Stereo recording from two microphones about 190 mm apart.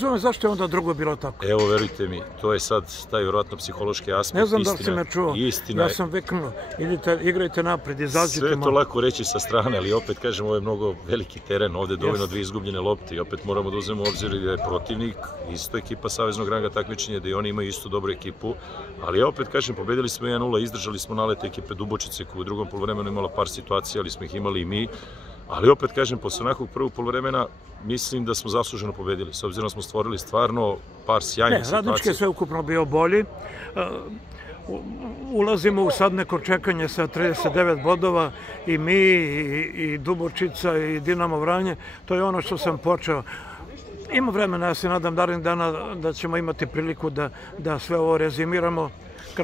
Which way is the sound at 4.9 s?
20° right (ahead or behind).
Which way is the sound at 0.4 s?
25° right (ahead or behind).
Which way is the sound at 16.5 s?
Centre (ahead or behind).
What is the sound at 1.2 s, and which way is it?
Speech, 5° left (ahead or behind).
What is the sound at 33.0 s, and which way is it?
A man's voice, 5° right (ahead or behind).